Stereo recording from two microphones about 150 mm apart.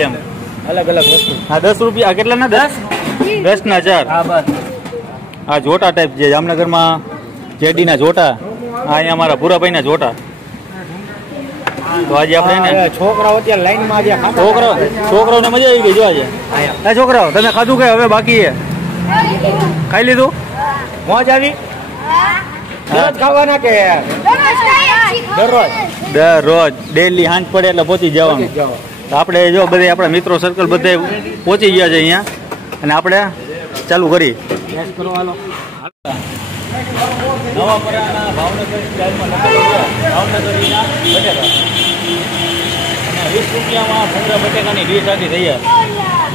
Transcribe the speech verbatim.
अलग अलग वस्तु हाँ दस रुपया के दस दस ना चार हाँ बस आ जोटा टाइप है जामनगर में जेडी ना जोटा आ अमारा पूरा भाई ना जोटा तो आज आपने छोकराओ अत्यारे लाइन में आज छोकरा छोकराओने मजा आई गई जो आज ए छोकराओ तमे खाधुं के हवे बाकी है खाई लीधुं मोज आवी दररोज खावाना के दररोज दररोज डेली हांज पड़े એટલે પહોંચી જવાનું તો આપણે જો બધે આપણા મિત્રો સર્કલ બધે પહોંચી ગયા છે અહીંયા અને આપણે ચાલુ કરી ટેસ્ટ કરો હાલો નવાપરાના ભાવનગર સ્ટાઇલમાં ભાવનગરીના બટેકા અને વીસ રૂપિયામાં ભૂંગળા બટેકાની ડીશ આખી તૈયાર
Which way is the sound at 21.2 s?
50° right (ahead or behind).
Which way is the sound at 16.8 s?
15° right (ahead or behind).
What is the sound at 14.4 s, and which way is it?
Speech, 35° right (ahead or behind).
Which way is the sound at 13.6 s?
55° right (ahead or behind).